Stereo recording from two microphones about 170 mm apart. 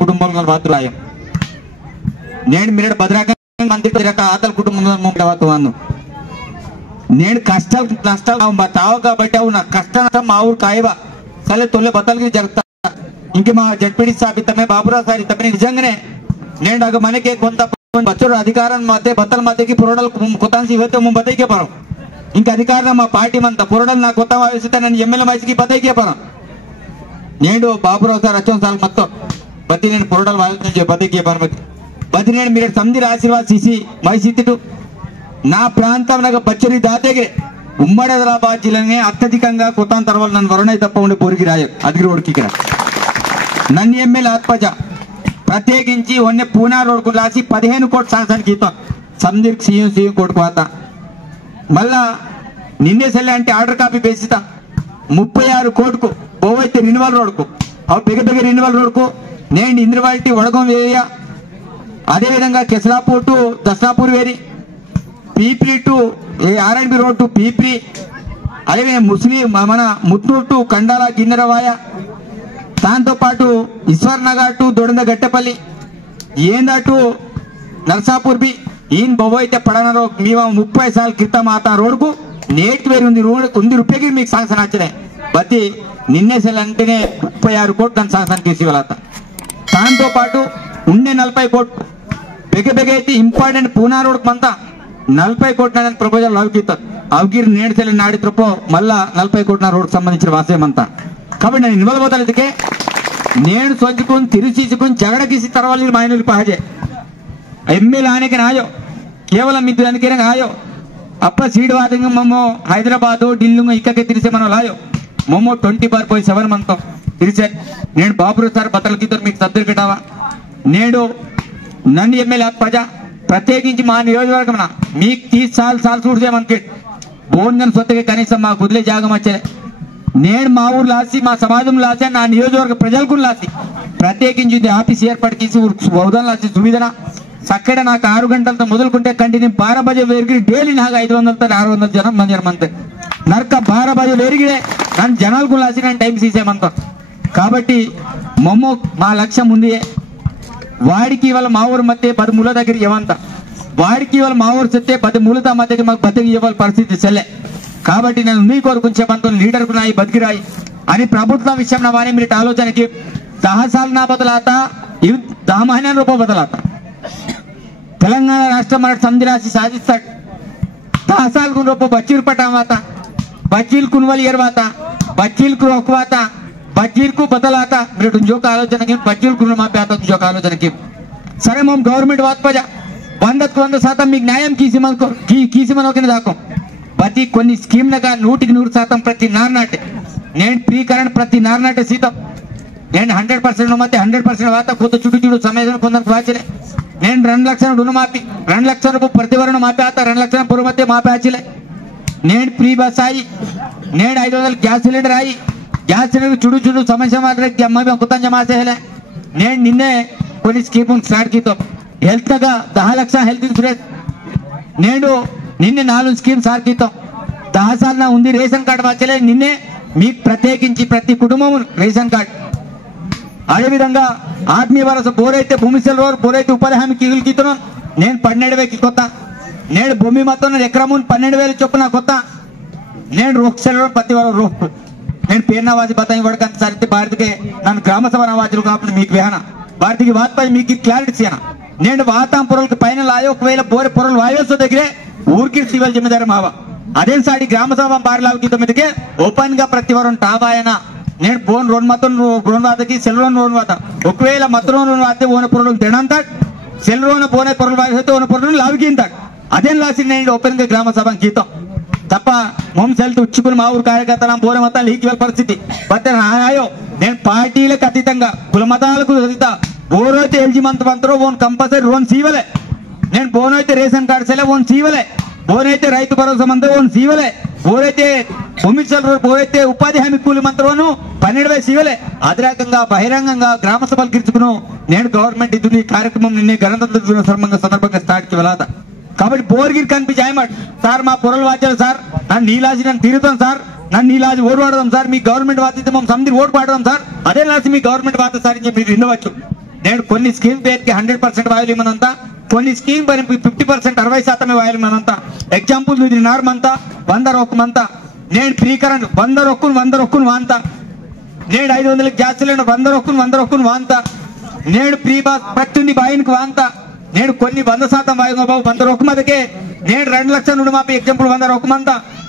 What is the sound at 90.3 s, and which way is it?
Speech, 35° right (ahead or behind).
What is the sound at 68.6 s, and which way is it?
A man's voice, 35° right (ahead or behind).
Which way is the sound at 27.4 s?
40° right (ahead or behind).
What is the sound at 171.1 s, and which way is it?
A man's voice, 35° right (ahead or behind).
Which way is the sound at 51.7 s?
35° right (ahead or behind).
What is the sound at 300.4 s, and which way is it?
Speech, 35° right (ahead or behind).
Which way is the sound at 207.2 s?
35° right (ahead or behind).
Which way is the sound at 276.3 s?
35° right (ahead or behind).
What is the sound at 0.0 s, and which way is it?
A man's voice, 40° right (ahead or behind).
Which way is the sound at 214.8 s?
35° right (ahead or behind).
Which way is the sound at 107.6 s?
35° right (ahead or behind).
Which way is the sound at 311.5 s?
35° right (ahead or behind).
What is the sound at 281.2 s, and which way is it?
A man's voice, 40° right (ahead or behind).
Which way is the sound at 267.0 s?
35° right (ahead or behind).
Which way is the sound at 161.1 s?
25° right (ahead or behind).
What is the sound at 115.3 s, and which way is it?
A man's voice, 35° right (ahead or behind).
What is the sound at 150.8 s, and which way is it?
A man's voice, 35° right (ahead or behind).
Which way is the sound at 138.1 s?
30° right (ahead or behind).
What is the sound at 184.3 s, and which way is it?
A man's voice, 35° right (ahead or behind).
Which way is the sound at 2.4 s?
40° right (ahead or behind).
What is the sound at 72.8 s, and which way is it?
A man's voice, 35° right (ahead or behind).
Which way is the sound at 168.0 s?
35° right (ahead or behind).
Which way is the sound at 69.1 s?
35° right (ahead or behind).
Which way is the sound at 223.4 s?
35° right (ahead or behind).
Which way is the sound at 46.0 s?
35° right (ahead or behind).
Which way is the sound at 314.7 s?
35° right (ahead or behind).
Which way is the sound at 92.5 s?
35° right (ahead or behind).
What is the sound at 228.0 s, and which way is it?
A man's voice, 40° right (ahead or behind).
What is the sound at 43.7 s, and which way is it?
Speech, 35° right (ahead or behind).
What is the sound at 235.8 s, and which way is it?
A man's voice, 40° right (ahead or behind).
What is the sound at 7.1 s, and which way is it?
A man's voice, 40° right (ahead or behind).